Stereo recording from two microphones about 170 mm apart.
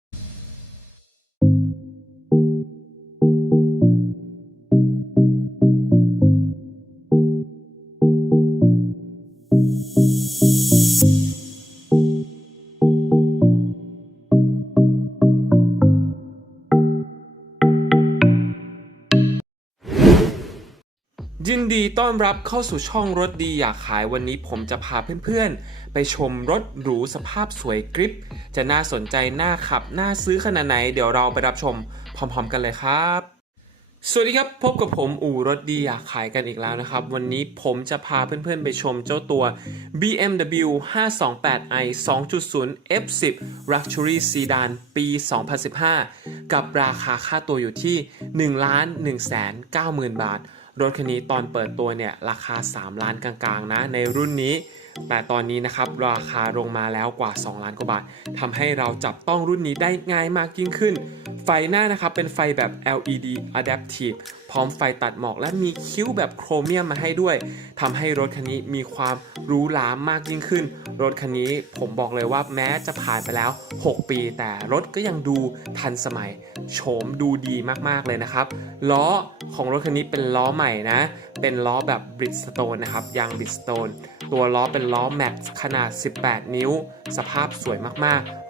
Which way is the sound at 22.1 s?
25° right (ahead or behind).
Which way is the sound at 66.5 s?
25° right (ahead or behind).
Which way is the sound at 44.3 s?
30° right (ahead or behind).